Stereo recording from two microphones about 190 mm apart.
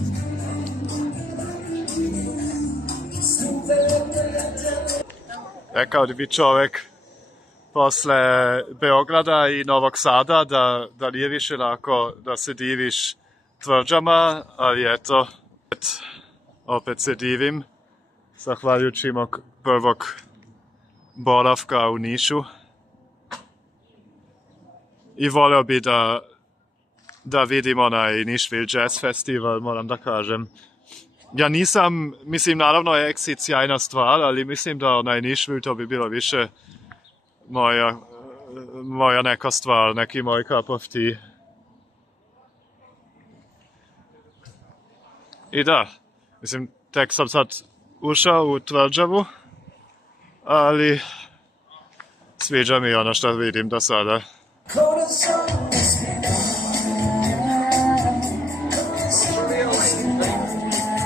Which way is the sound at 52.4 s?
Centre (ahead or behind).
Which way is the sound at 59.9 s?
15° left (ahead or behind).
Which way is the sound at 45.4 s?
5° left (ahead or behind).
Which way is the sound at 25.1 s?
Centre (ahead or behind).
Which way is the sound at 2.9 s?
50° left (ahead or behind).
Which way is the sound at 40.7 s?
10° left (ahead or behind).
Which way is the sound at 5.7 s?
Centre (ahead or behind).